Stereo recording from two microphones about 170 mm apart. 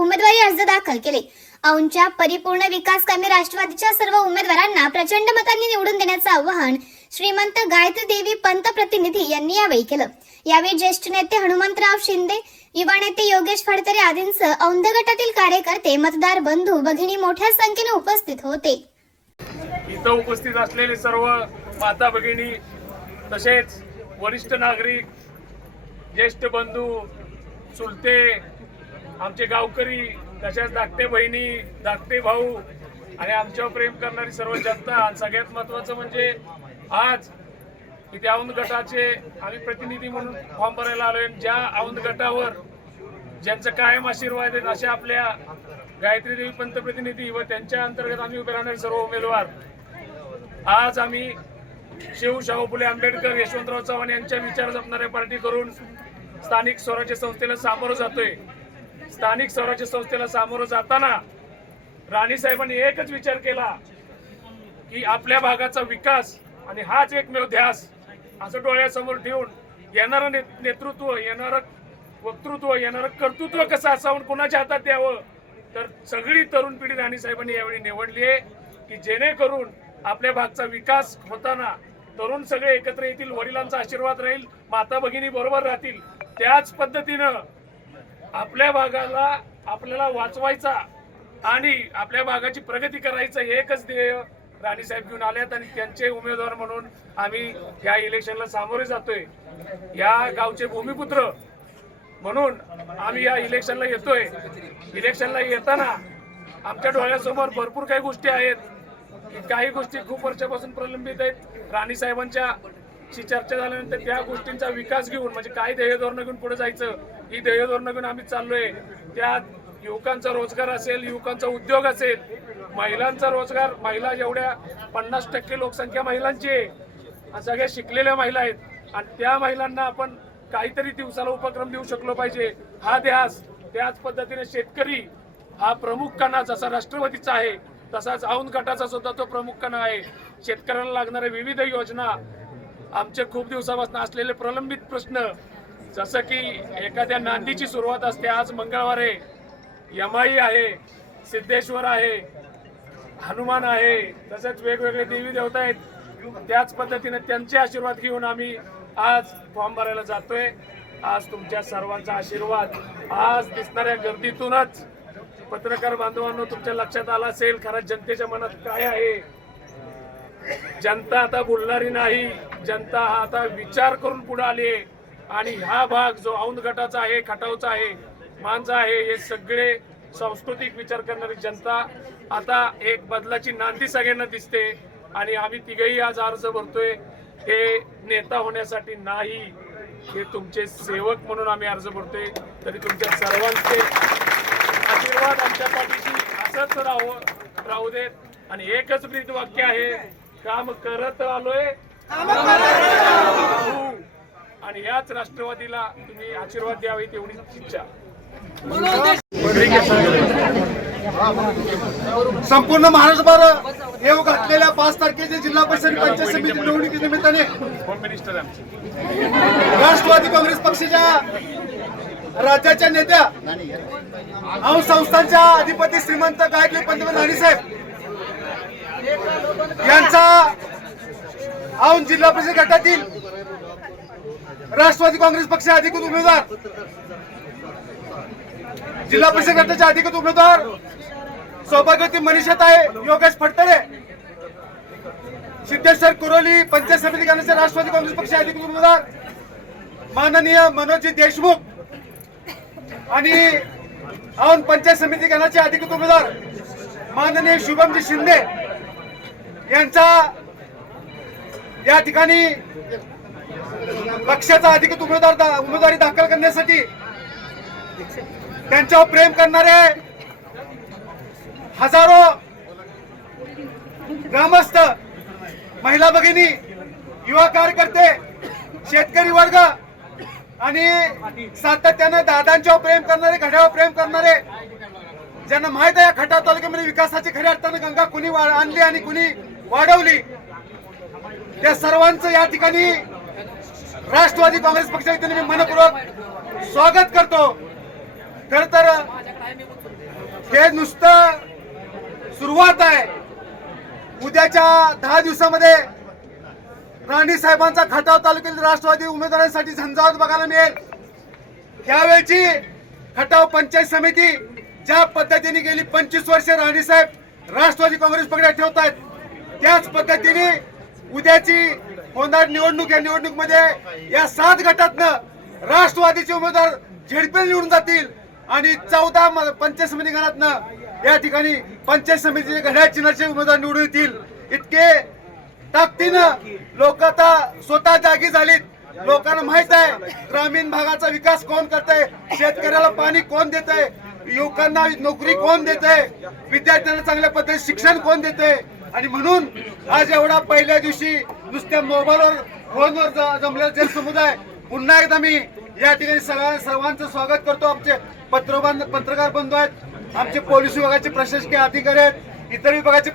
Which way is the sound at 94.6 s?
5° right (ahead or behind).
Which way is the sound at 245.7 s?
25° right (ahead or behind).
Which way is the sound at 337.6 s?
35° right (ahead or behind).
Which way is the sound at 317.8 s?
35° right (ahead or behind).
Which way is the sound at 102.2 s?
5° right (ahead or behind).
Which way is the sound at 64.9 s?
25° right (ahead or behind).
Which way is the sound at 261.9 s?
40° right (ahead or behind).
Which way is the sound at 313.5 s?
40° right (ahead or behind).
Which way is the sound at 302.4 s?
35° right (ahead or behind).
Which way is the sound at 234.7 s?
25° right (ahead or behind).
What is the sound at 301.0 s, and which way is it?
Speech, 25° right (ahead or behind).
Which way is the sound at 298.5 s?
35° right (ahead or behind).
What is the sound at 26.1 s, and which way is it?
Speech, 20° right (ahead or behind).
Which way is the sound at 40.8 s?
20° right (ahead or behind).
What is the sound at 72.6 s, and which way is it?
A man's voice, 20° right (ahead or behind).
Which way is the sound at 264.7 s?
45° right (ahead or behind).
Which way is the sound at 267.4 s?
30° left (ahead or behind).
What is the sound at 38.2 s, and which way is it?
Speech, 20° right (ahead or behind).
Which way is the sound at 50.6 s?
20° right (ahead or behind).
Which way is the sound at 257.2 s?
40° right (ahead or behind).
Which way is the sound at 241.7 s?
20° right (ahead or behind).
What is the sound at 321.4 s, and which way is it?
A man's voice, 40° right (ahead or behind).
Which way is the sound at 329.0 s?
20° right (ahead or behind).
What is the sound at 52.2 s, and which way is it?
A man's voice, 25° right (ahead or behind).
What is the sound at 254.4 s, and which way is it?
A man's voice, 40° right (ahead or behind).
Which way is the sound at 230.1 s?
20° right (ahead or behind).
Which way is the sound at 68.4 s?
25° right (ahead or behind).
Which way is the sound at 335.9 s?
40° right (ahead or behind).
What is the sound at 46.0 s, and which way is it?
A man's voice, 20° right (ahead or behind).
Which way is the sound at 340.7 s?
40° right (ahead or behind).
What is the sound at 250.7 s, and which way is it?
A man's voice, 40° right (ahead or behind).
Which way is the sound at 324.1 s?
40° right (ahead or behind).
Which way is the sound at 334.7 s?
20° right (ahead or behind).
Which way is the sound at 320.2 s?
20° right (ahead or behind).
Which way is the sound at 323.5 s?
20° right (ahead or behind).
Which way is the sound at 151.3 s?
30° right (ahead or behind).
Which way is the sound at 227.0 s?
30° right (ahead or behind).